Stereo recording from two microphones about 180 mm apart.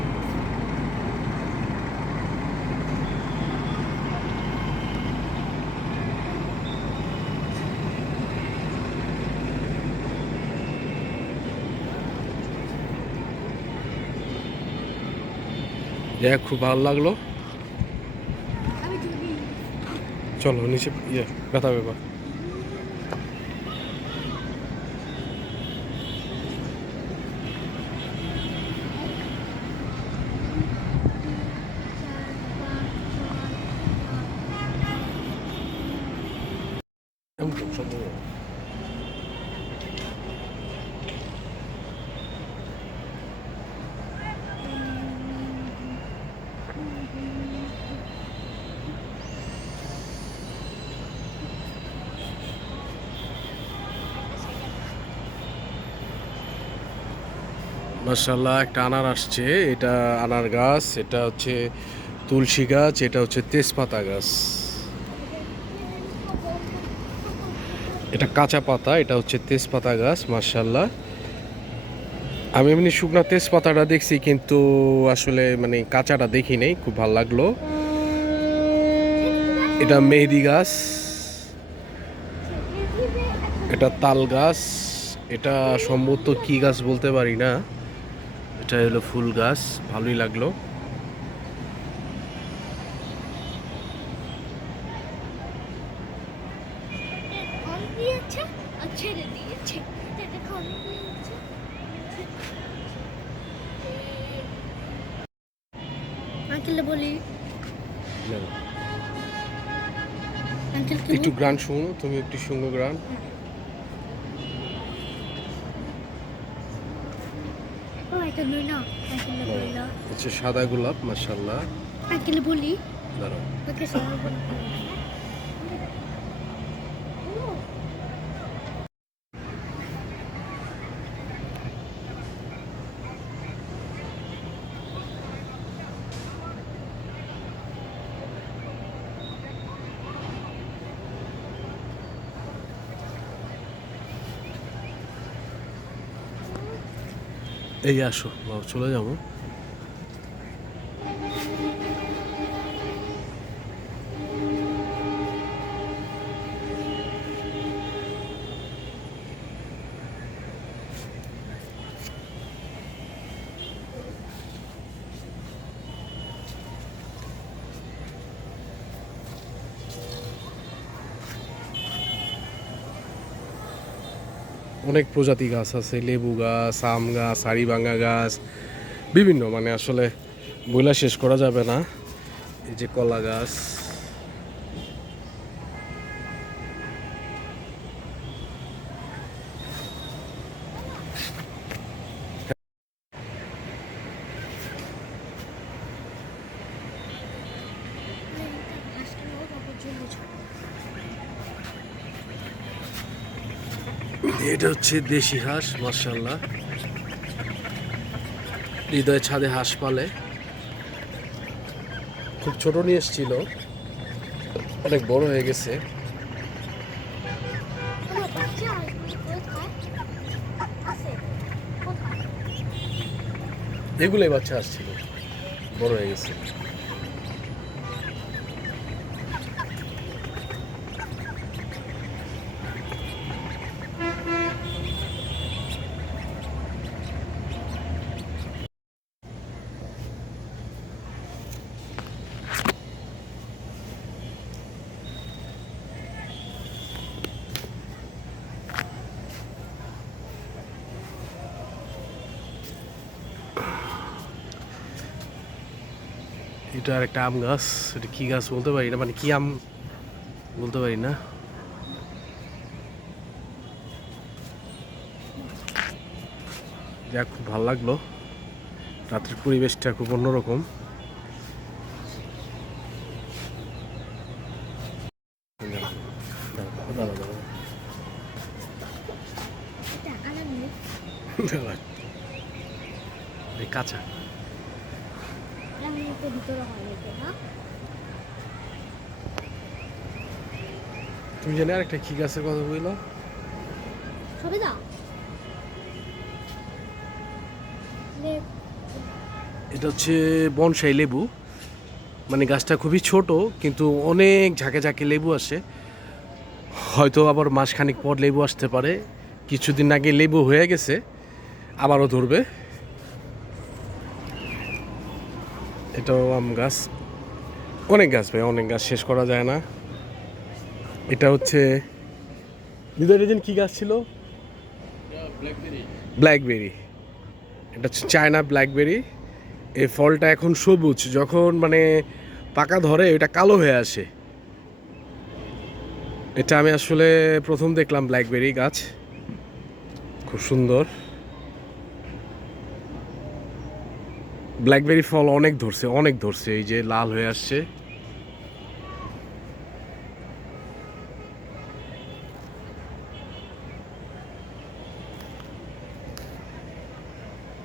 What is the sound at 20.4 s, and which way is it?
A man's voice, 10° left (ahead or behind).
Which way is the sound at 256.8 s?
5° left (ahead or behind).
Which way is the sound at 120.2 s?
10° right (ahead or behind).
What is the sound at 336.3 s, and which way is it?
A man's voice, centre (ahead or behind).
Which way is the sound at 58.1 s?
Centre (ahead or behind).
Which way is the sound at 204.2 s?
10° left (ahead or behind).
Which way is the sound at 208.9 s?
Centre (ahead or behind).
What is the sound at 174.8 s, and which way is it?
Speech, 5° right (ahead or behind).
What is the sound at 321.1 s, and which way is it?
Speech, 10° left (ahead or behind).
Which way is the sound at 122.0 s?
45° left (ahead or behind).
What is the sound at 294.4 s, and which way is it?
Speech, 35° right (ahead or behind).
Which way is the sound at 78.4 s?
65° left (ahead or behind).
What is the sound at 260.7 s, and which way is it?
Speech, 5° left (ahead or behind).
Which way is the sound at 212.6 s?
15° left (ahead or behind).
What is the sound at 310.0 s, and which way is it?
Speech, centre (ahead or behind).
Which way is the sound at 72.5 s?
5° left (ahead or behind).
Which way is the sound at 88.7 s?
10° left (ahead or behind).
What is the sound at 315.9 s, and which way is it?
Speech, 5° left (ahead or behind).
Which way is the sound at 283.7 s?
5° left (ahead or behind).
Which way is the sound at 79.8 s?
Centre (ahead or behind).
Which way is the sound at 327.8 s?
Centre (ahead or behind).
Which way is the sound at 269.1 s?
10° left (ahead or behind).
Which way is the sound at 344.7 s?
10° left (ahead or behind).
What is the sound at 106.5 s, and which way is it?
Speech, 90° left.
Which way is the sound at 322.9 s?
40° left (ahead or behind).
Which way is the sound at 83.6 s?
Centre (ahead or behind).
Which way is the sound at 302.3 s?
5° right (ahead or behind).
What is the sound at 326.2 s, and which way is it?
Speech, 15° left (ahead or behind).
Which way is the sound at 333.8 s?
Centre (ahead or behind).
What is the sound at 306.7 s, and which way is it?
Speech, centre (ahead or behind).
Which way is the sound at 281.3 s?
Centre (ahead or behind).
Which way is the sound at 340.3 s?
5° left (ahead or behind).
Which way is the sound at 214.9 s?
5° left (ahead or behind).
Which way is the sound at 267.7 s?
10° left (ahead or behind).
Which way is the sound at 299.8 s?
5° right (ahead or behind).